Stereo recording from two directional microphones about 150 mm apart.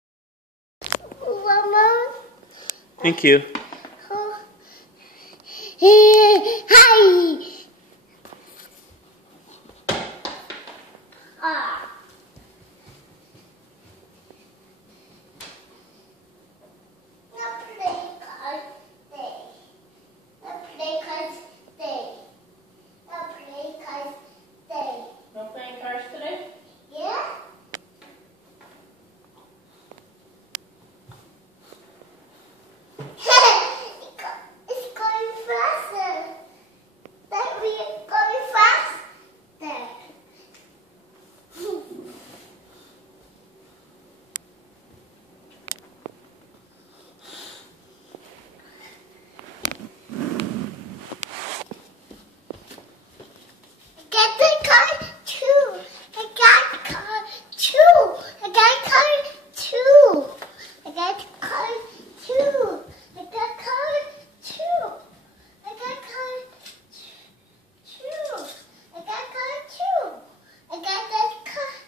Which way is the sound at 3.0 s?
70° left (ahead or behind).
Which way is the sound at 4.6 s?
75° left (ahead or behind).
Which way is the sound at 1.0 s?
70° left (ahead or behind).